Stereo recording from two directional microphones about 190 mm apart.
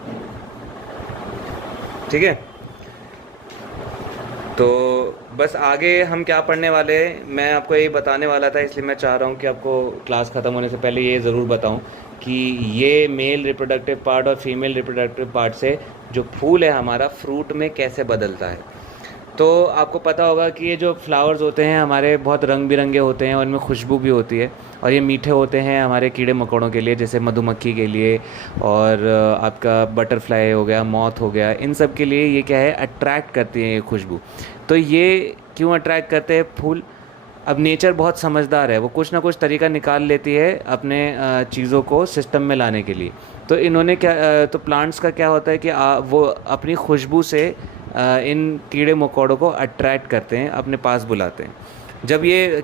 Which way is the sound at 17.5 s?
50° right (ahead or behind).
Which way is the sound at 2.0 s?
55° right (ahead or behind).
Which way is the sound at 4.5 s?
70° right (ahead or behind).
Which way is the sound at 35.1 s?
50° right (ahead or behind).